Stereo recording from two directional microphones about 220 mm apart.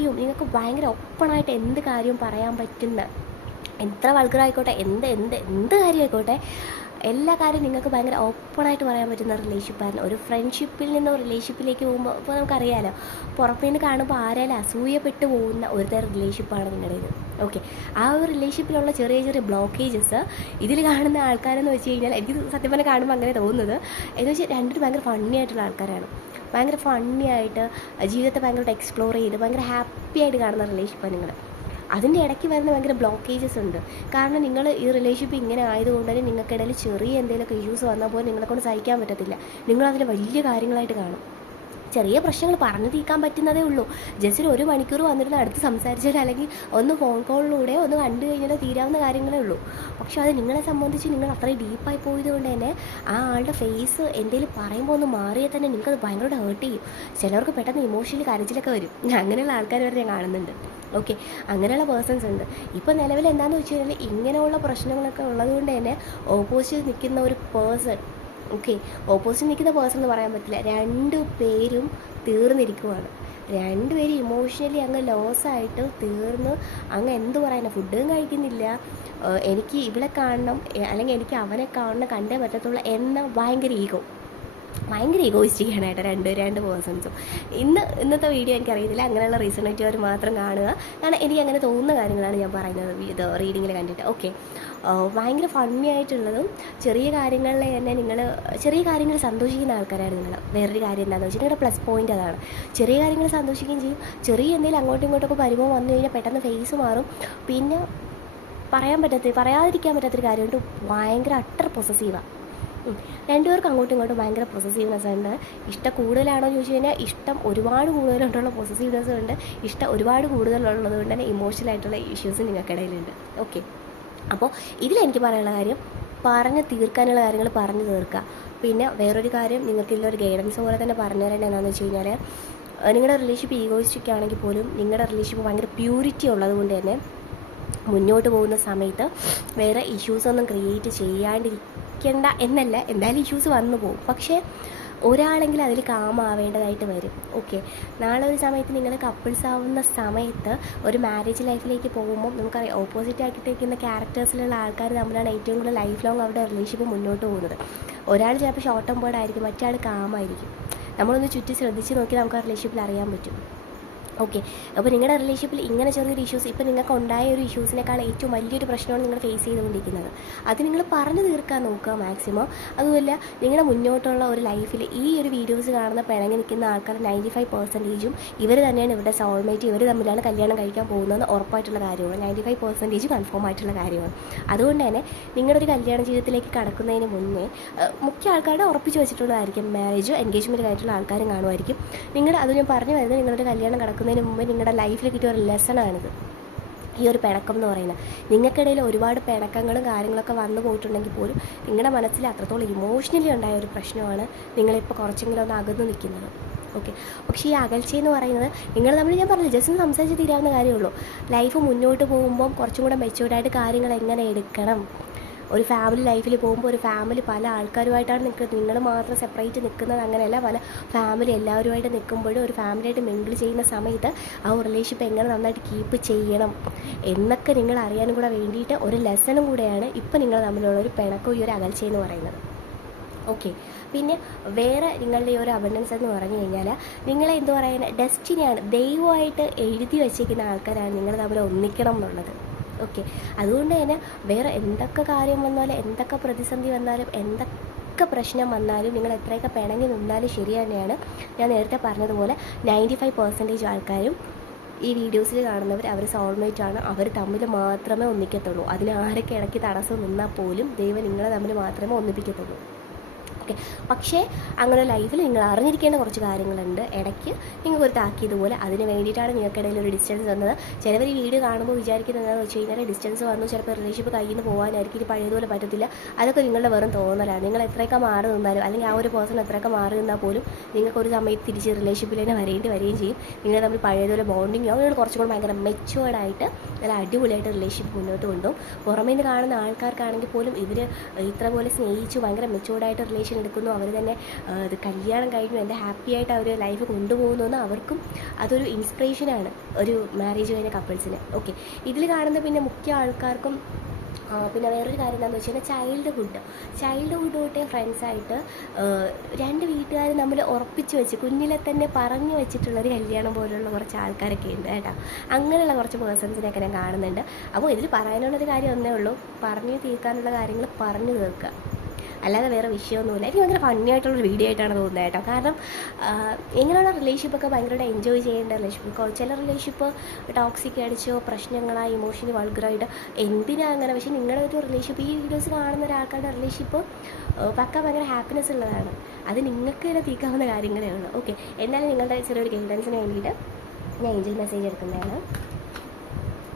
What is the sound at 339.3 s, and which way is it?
Speech, 45° left (ahead or behind).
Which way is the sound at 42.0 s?
50° left (ahead or behind).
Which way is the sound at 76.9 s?
50° left (ahead or behind).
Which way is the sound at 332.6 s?
55° left (ahead or behind).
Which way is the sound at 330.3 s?
50° left (ahead or behind).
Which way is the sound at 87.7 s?
50° left (ahead or behind).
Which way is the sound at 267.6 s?
50° left (ahead or behind).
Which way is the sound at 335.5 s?
45° left (ahead or behind).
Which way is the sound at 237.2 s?
45° left (ahead or behind).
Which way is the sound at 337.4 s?
45° left (ahead or behind).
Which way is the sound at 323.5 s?
50° left (ahead or behind).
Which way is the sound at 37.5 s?
45° left (ahead or behind).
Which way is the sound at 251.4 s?
45° left (ahead or behind).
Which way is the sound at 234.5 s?
45° left (ahead or behind).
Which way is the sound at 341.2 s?
45° left (ahead or behind).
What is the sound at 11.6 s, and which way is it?
A woman's voice, 45° left (ahead or behind).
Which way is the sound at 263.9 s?
45° left (ahead or behind).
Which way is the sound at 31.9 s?
45° left (ahead or behind).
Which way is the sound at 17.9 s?
45° left (ahead or behind).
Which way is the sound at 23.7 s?
45° left (ahead or behind).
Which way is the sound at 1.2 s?
45° left (ahead or behind).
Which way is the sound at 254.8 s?
45° left (ahead or behind).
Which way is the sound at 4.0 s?
50° left (ahead or behind).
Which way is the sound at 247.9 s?
45° left (ahead or behind).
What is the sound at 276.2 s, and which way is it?
A woman's voice, 45° left (ahead or behind).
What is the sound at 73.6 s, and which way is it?
A woman's voice, 45° left (ahead or behind).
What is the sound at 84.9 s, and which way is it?
A woman's voice, 45° left (ahead or behind).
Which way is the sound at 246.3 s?
45° left (ahead or behind).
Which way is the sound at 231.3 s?
45° left (ahead or behind).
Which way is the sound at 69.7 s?
45° left (ahead or behind).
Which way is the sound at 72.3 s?
45° left (ahead or behind).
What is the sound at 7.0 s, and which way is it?
A woman's voice, 45° left (ahead or behind).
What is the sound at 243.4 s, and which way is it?
A woman's voice, 45° left (ahead or behind).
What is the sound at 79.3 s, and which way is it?
A woman's voice, 50° left (ahead or behind).